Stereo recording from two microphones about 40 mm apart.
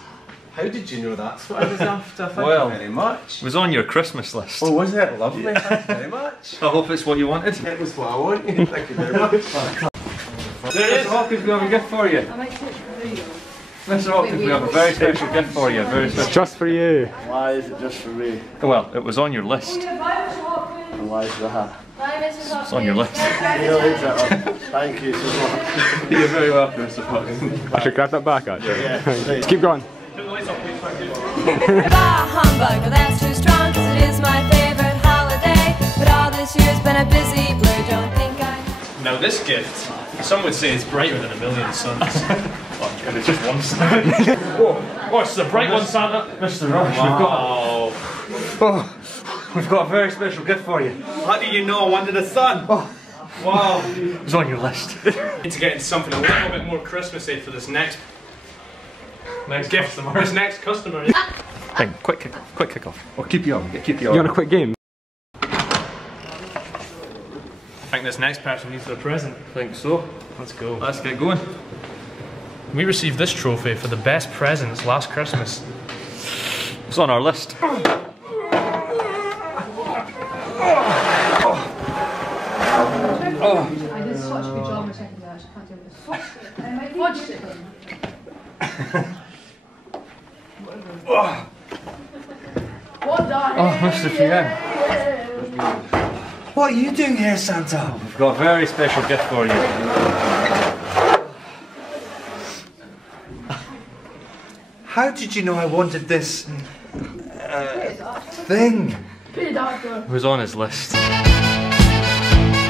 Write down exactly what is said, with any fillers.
How did you know that's what I was after? Thank well, you very much. It was on your Christmas list. Oh, was it? Lovely. Yeah. Thank you very much. I hope it's what you wanted. It was what I wanted. Thank you very much. Mister Hawkins, we have a gift for you. I might take the video. Mister Hawkins, we have a very special gift for you. Very special. It's just for you. Why is it just for me? Well, it was on your list. And why is that? It's on your list. Thank you so much. You're very welcome, Mister Hawkins. I should grab that back, actually. Yeah, please. Keep going. Turn the lights off, please. Thank you. Bah humbug, no, that's too strong, because it is my favourite holiday. But all this year's been a busy blur, don't think I... Now this gift, some would say it's brighter than a million suns. But it's just one sun. Whoa, oh, it's the bright one, Santa. Mister Rush, wow. We've got... Oh. We've got a very special gift for you. How do you know I wanted a sun? Oh. Wow. It was on your list. Need to get into something a little bit more Christmassy for this next next gift. Customer. This next customer. Hang, quick kick, quick kick off. Or keep you on. Keep you on. You want a quick game? I think this next person needs a present. I think so. Let's go. Let's get going. We received this trophy for the best presents last Christmas. It's on our list. Oh. I did such a good job of checking that, I can't do this. I might watch it then. Oh. What the hell? Oh, Mister Fian. What are you doing here, Santa? We've got a very special gift for you. How did you know I wanted this uh, thing? It was on his list.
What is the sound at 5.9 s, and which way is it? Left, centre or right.
Speech, centre.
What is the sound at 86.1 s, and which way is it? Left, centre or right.
Chuckle, centre.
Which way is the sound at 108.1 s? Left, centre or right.
Centre.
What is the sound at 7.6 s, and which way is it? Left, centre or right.
Speech, left.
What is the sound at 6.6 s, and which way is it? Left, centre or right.
A man's voice, centre.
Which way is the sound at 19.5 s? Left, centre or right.
Centre.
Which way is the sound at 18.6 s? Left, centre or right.
Centre.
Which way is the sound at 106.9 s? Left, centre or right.
Centre.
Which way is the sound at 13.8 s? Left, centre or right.
Centre.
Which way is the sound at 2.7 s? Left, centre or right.
Centre.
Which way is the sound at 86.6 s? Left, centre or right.
Centre.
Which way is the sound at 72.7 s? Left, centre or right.
Centre.